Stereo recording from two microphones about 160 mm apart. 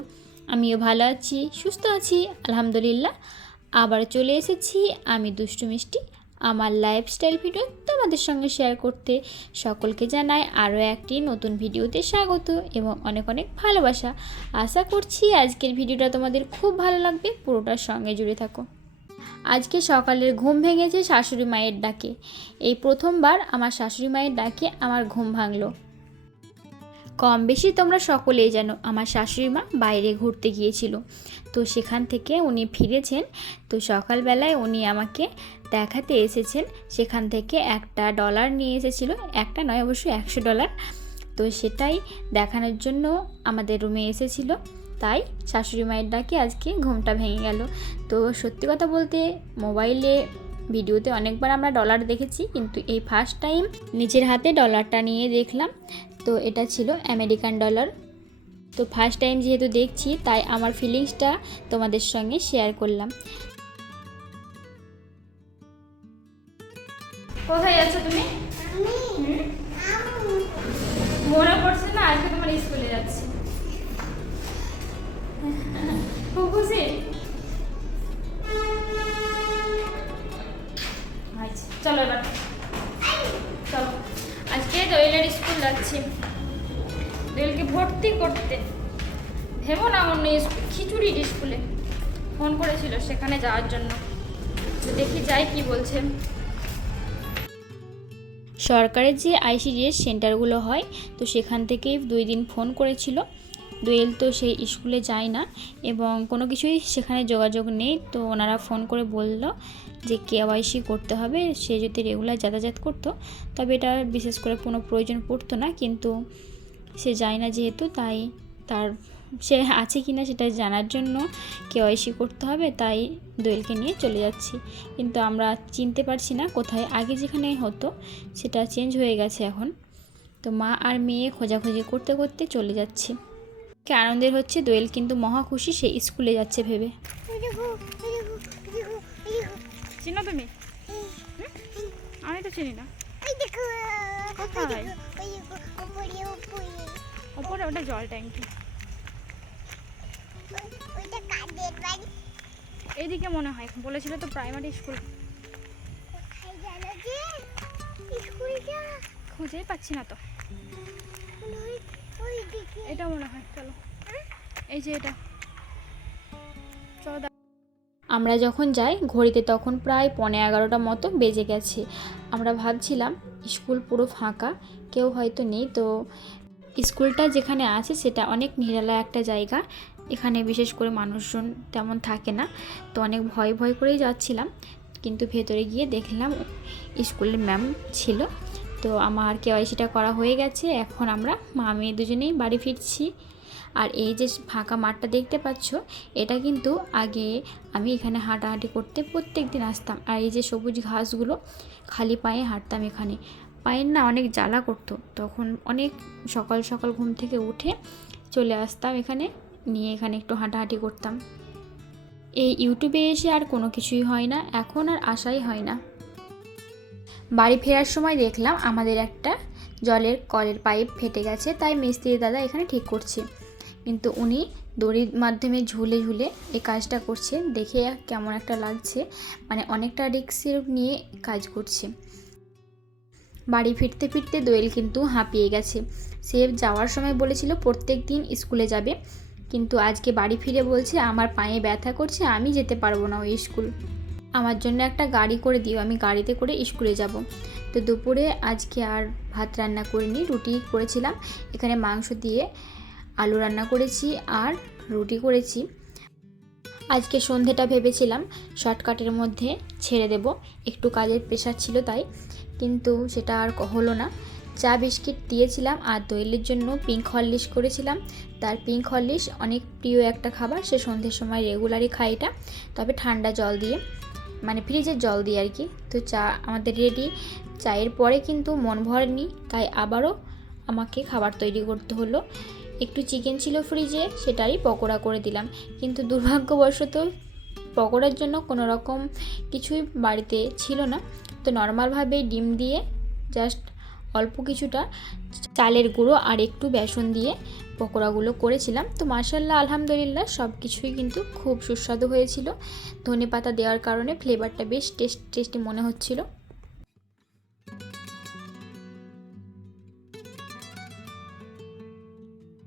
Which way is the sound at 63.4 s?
Centre (ahead or behind).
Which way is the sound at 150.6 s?
Centre (ahead or behind).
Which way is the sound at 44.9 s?
40° right (ahead or behind).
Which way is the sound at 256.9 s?
30° right (ahead or behind).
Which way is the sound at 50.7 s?
35° right (ahead or behind).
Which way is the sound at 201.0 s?
35° right (ahead or behind).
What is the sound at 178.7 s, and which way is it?
A woman's voice, 40° right (ahead or behind).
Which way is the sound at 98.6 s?
45° right (ahead or behind).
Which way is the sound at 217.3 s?
25° right (ahead or behind).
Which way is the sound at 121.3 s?
45° right (ahead or behind).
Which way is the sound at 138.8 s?
Centre (ahead or behind).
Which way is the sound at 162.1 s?
10° right (ahead or behind).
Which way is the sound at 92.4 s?
5° left (ahead or behind).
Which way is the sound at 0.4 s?
40° right (ahead or behind).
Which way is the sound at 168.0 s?
35° right (ahead or behind).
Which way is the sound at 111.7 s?
40° right (ahead or behind).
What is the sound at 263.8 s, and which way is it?
Speech, 25° right (ahead or behind).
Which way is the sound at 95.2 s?
Centre (ahead or behind).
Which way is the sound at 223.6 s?
20° right (ahead or behind).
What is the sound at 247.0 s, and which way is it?
Speech, centre (ahead or behind).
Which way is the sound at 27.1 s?
40° right (ahead or behind).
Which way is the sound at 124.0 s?
40° right (ahead or behind).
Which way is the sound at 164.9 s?
10° right (ahead or behind).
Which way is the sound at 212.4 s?
40° right (ahead or behind).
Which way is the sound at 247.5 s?
25° right (ahead or behind).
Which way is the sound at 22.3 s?
35° right (ahead or behind).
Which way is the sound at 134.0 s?
45° right (ahead or behind).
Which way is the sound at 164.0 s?
15° right (ahead or behind).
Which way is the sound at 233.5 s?
25° right (ahead or behind).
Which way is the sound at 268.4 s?
25° right (ahead or behind).